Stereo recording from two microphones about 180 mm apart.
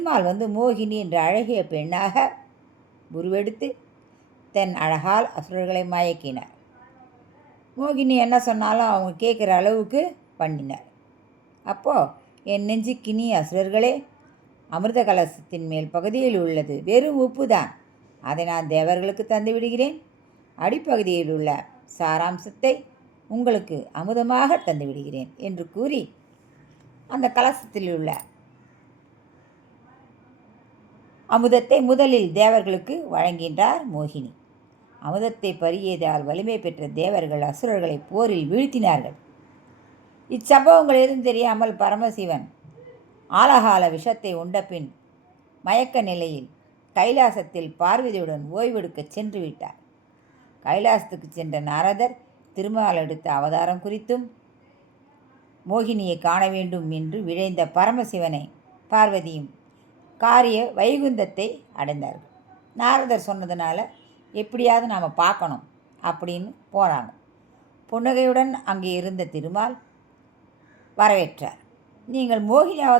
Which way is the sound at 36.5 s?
40° right (ahead or behind).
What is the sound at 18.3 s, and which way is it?
Speech, 30° right (ahead or behind).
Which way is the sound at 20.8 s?
30° right (ahead or behind).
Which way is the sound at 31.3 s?
40° right (ahead or behind).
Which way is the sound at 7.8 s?
30° right (ahead or behind).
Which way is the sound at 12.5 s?
30° right (ahead or behind).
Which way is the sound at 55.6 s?
40° right (ahead or behind).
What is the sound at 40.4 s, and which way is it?
A woman's voice, 35° right (ahead or behind).